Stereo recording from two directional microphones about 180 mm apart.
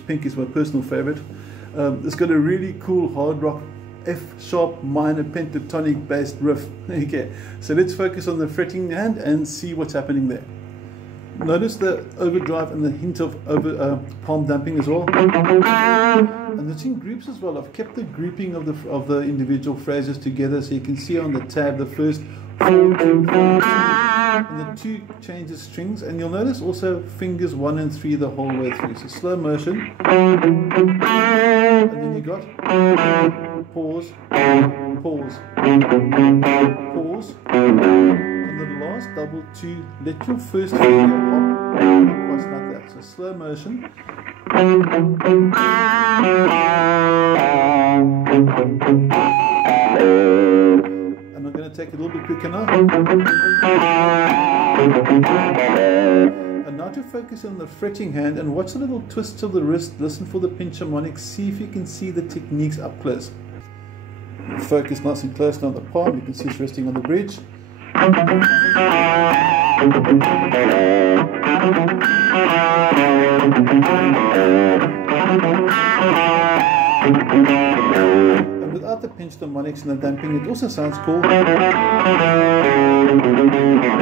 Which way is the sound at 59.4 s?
20° left (ahead or behind).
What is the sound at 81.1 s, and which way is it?
Music, 45° right (ahead or behind).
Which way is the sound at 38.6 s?
20° left (ahead or behind).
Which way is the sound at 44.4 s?
45° right (ahead or behind).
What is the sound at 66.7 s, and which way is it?
Speech, 20° right (ahead or behind).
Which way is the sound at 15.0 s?
45° right (ahead or behind).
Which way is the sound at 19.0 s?
20° left (ahead or behind).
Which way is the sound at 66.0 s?
45° right (ahead or behind).